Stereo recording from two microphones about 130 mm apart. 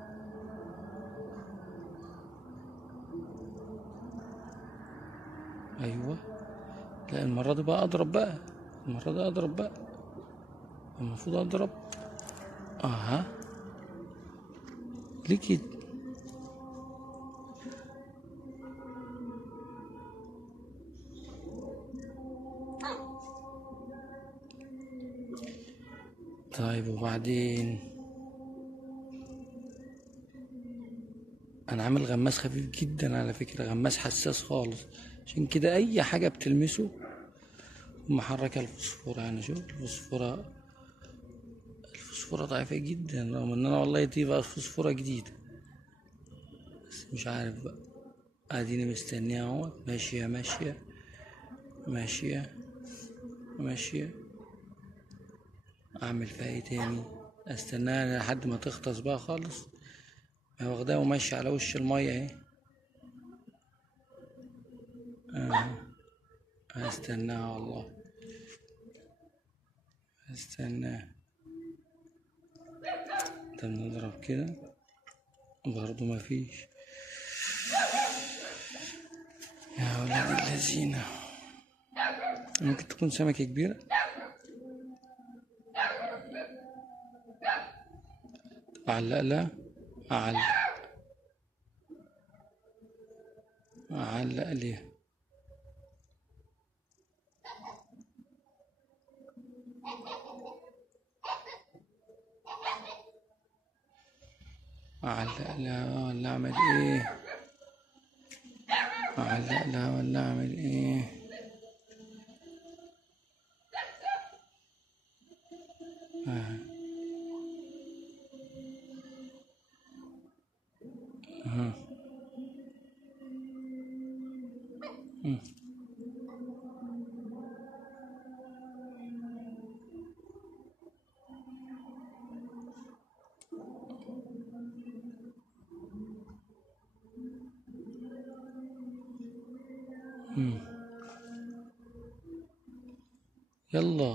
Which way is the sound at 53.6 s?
Centre (ahead or behind).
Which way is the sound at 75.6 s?
5° left (ahead or behind).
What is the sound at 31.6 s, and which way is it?
Speech, 5° left (ahead or behind).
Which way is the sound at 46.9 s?
Centre (ahead or behind).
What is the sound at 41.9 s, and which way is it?
Speech, centre (ahead or behind).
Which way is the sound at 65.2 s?
Centre (ahead or behind).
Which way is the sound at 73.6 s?
Centre (ahead or behind).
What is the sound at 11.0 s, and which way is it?
A man's voice, 5° left (ahead or behind).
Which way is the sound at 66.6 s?
Centre (ahead or behind).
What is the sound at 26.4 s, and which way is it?
Speech, 5° left (ahead or behind).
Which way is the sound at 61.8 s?
Centre (ahead or behind).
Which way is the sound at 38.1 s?
5° left (ahead or behind).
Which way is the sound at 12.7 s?
5° left (ahead or behind).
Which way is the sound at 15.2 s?
30° left (ahead or behind).